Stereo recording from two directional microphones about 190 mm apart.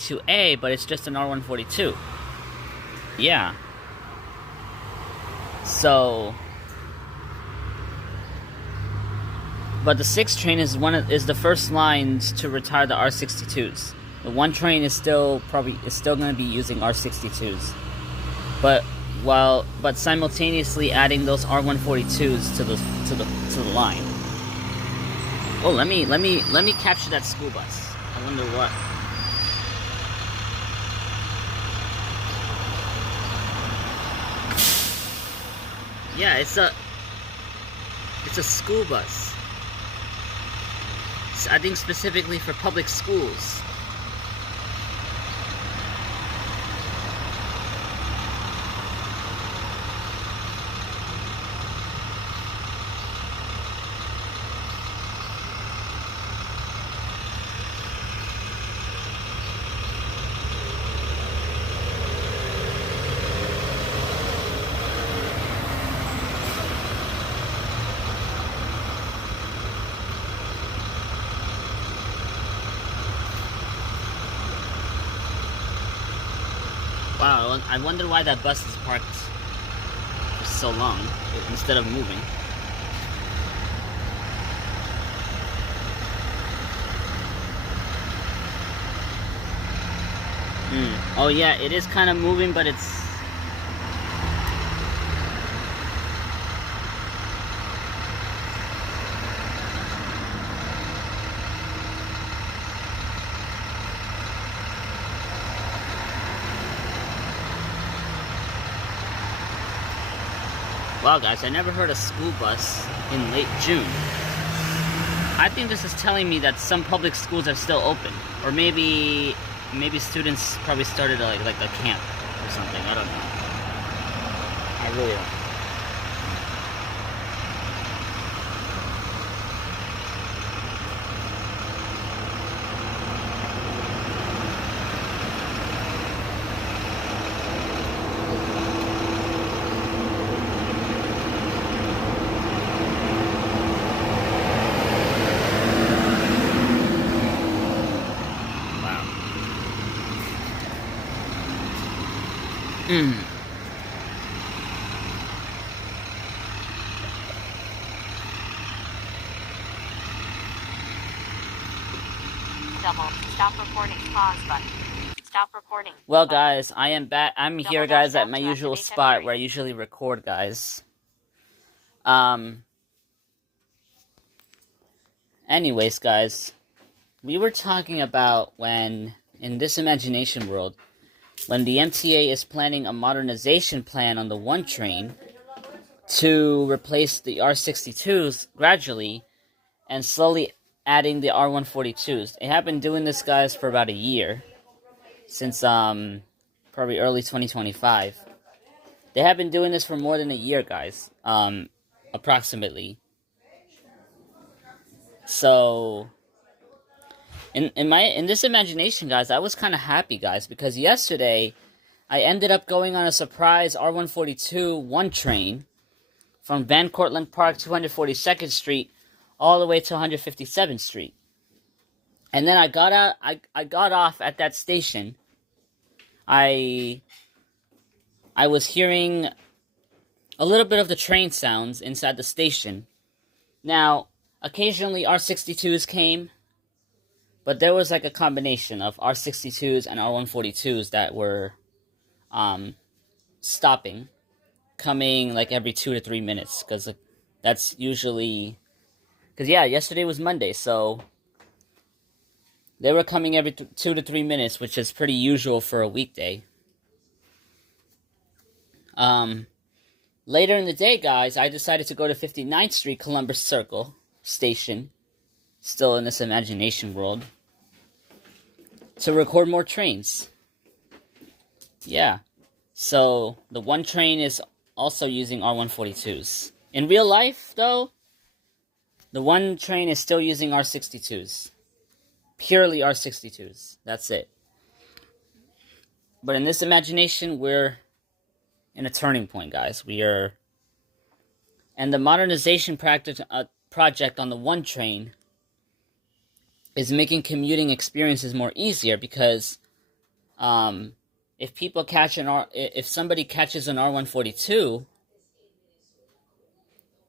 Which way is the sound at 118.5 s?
35° left (ahead or behind).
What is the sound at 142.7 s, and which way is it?
Vehicle, 10° right (ahead or behind).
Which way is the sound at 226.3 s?
15° right (ahead or behind).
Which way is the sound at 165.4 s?
50° left (ahead or behind).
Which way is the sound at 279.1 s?
35° right (ahead or behind).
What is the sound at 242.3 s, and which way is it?
Speech, 40° right (ahead or behind).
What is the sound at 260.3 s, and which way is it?
Speech, 20° right (ahead or behind).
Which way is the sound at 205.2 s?
30° right (ahead or behind).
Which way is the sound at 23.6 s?
10° right (ahead or behind).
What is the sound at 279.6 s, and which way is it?
Speech, 15° right (ahead or behind).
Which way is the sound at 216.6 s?
5° right (ahead or behind).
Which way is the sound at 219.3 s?
15° right (ahead or behind).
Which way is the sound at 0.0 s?
Centre (ahead or behind).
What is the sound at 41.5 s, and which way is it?
Speech, 55° left (ahead or behind).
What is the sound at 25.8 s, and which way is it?
Speech, 10° left (ahead or behind).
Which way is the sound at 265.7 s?
15° right (ahead or behind).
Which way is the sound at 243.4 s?
25° right (ahead or behind).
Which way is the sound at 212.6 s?
20° right (ahead or behind).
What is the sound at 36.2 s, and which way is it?
Speech, 50° left (ahead or behind).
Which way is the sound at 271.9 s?
25° right (ahead or behind).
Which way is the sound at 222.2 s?
20° right (ahead or behind).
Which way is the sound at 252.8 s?
25° right (ahead or behind).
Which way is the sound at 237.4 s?
15° right (ahead or behind).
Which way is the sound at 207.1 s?
25° right (ahead or behind).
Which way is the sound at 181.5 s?
15° right (ahead or behind).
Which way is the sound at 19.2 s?
5° left (ahead or behind).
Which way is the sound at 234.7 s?
20° right (ahead or behind).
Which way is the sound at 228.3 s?
25° right (ahead or behind).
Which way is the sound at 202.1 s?
30° right (ahead or behind).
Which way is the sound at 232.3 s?
30° right (ahead or behind).